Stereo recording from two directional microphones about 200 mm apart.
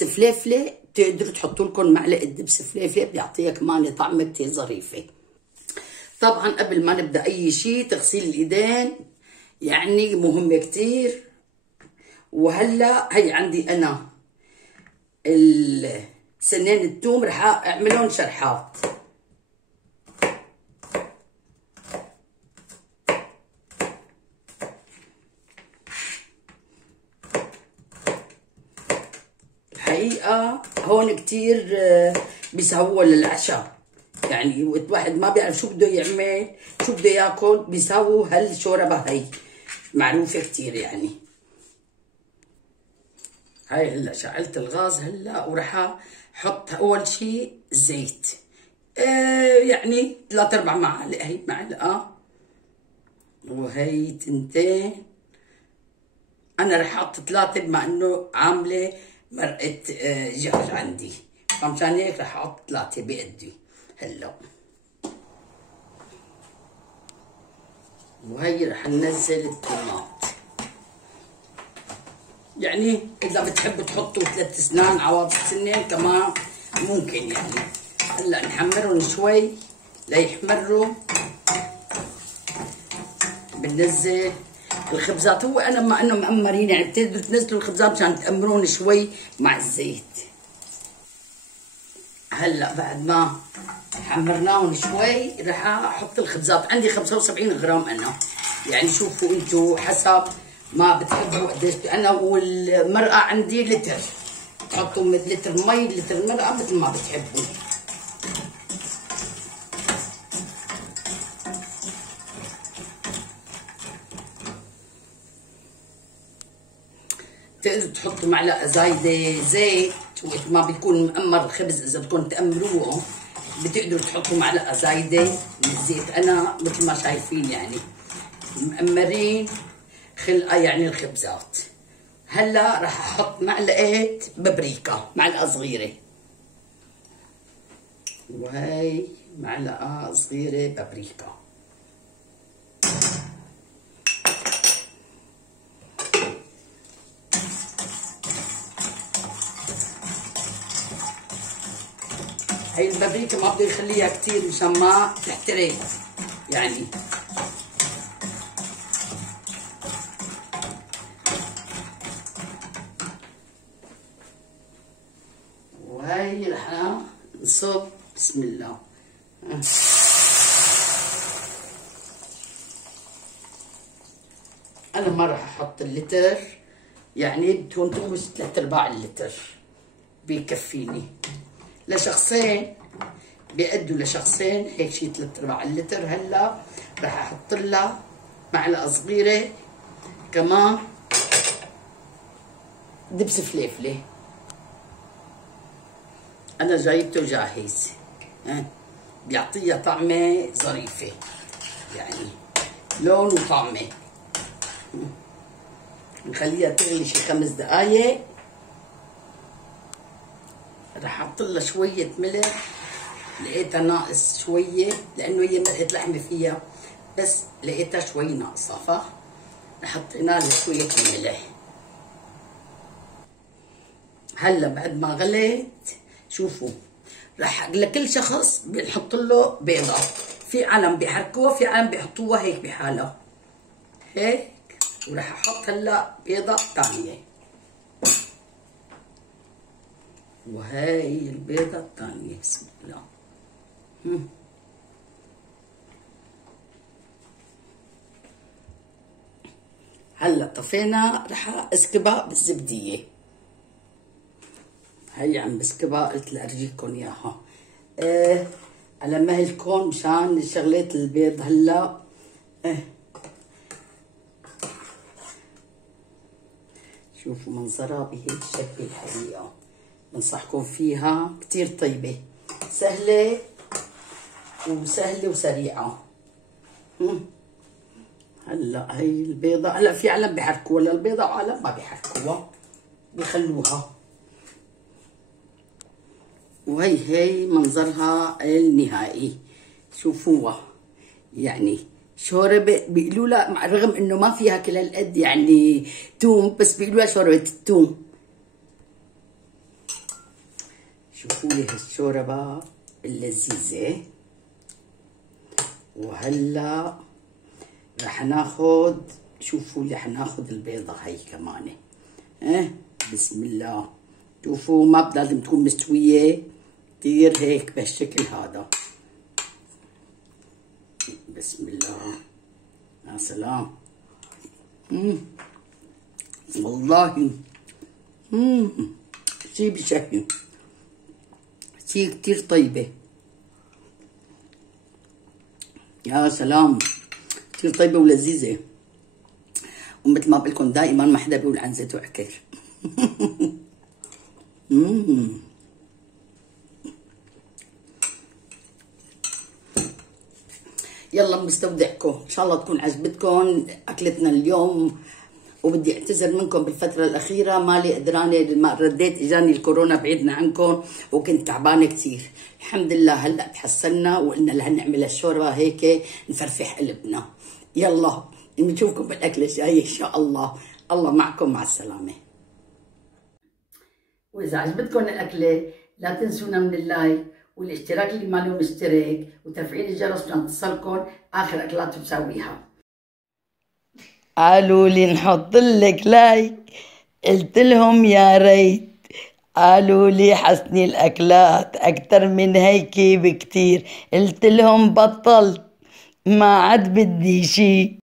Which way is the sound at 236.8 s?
60° left (ahead or behind).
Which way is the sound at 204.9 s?
55° left (ahead or behind).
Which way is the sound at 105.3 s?
50° left (ahead or behind).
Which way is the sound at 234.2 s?
55° left (ahead or behind).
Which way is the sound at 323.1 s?
50° right (ahead or behind).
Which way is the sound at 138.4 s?
60° left (ahead or behind).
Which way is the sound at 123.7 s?
50° left (ahead or behind).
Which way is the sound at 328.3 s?
40° right (ahead or behind).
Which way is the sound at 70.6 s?
20° left (ahead or behind).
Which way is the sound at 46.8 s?
60° left (ahead or behind).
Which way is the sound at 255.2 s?
45° right (ahead or behind).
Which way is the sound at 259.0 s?
35° right (ahead or behind).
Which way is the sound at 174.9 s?
40° left (ahead or behind).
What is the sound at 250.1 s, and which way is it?
Speech, 45° left (ahead or behind).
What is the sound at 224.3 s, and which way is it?
A woman's voice, 60° left (ahead or behind).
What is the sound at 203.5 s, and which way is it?
Speech, 55° left (ahead or behind).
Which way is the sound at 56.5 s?
60° left (ahead or behind).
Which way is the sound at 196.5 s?
60° left (ahead or behind).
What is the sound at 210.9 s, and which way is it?
Speech, 55° left (ahead or behind).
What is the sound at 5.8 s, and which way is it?
A woman's voice, 60° right (ahead or behind).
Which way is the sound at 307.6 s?
45° right (ahead or behind).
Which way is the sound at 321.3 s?
50° right (ahead or behind).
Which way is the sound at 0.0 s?
45° right (ahead or behind).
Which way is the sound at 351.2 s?
45° right (ahead or behind).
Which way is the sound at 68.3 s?
55° left (ahead or behind).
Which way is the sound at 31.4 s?
45° right (ahead or behind).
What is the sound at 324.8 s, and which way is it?
Speech, 45° right (ahead or behind).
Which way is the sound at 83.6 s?
55° left (ahead or behind).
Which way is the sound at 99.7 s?
60° left (ahead or behind).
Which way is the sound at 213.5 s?
55° left (ahead or behind).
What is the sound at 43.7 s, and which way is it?
A man's voice, 65° left (ahead or behind).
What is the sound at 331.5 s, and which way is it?
Speech, 50° right (ahead or behind).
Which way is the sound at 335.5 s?
45° right (ahead or behind).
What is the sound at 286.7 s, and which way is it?
Speech, 60° right (ahead or behind).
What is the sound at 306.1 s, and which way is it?
Cutlery, 40° right (ahead or behind).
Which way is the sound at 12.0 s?
50° right (ahead or behind).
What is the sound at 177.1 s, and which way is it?
Speech, 65° left (ahead or behind).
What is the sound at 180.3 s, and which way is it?
Speech, 60° left (ahead or behind).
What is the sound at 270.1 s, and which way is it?
Speech, 40° right (ahead or behind).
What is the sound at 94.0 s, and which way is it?
A woman's voice, 45° left (ahead or behind).